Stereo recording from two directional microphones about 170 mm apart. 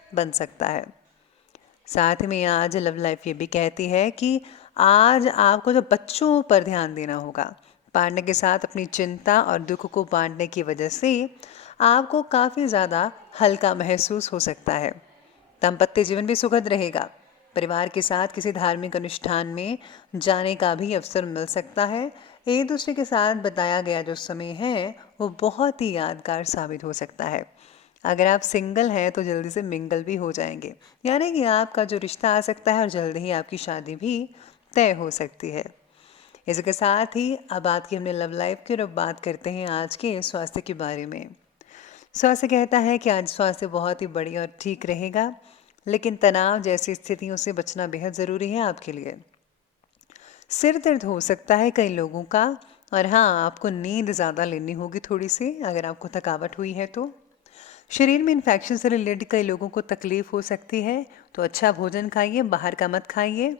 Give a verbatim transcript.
बन सकता है। साथ में आज लव लाइफ ये भी कहती है कि आज आपको जो बच्चों पर ध्यान देना होगा। पार्टनर के साथ अपनी चिंता और दुख को बांटने की वजह से आपको काफ़ी ज़्यादा हल्का महसूस हो सकता है। दाम्पत्य जीवन भी सुखद रहेगा। परिवार के साथ किसी धार्मिक अनुष्ठान में जाने का भी अवसर मिल सकता है। एक दूसरे के साथ बताया गया जो समय है वो बहुत ही यादगार साबित हो सकता है। अगर आप सिंगल हैं तो जल्दी से मिंगल भी हो जाएंगे, यानी कि आपका जो रिश्ता आ सकता है और जल्दी ही आपकी शादी भी तय हो सकती है। इसके साथ ही अब बात की हमने लव लाइफ की और अब बात करते हैं आज के स्वास्थ्य के बारे में। स्वास्थ्य कहता है कि आज स्वास्थ्य बहुत ही बढ़िया और ठीक रहेगा, लेकिन तनाव जैसी स्थितियों से बचना बेहद ज़रूरी है आपके लिए। सिर दर्द हो सकता है कई लोगों का, और हाँ, आपको नींद ज़्यादा लेनी होगी थोड़ी सी अगर आपको थकावट हुई है तो। शरीर में इन्फेक्शन से रिलेटेड कई लोगों को तकलीफ़ हो सकती है, तो अच्छा भोजन खाइए, बाहर का मत खाइए।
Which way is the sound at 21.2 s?
35° left (ahead or behind).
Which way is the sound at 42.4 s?
45° left (ahead or behind).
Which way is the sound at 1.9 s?
40° left (ahead or behind).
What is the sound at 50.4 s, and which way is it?
A woman's voice, 40° left (ahead or behind).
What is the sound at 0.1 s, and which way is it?
A woman's voice, 40° left (ahead or behind).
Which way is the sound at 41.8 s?
45° left (ahead or behind).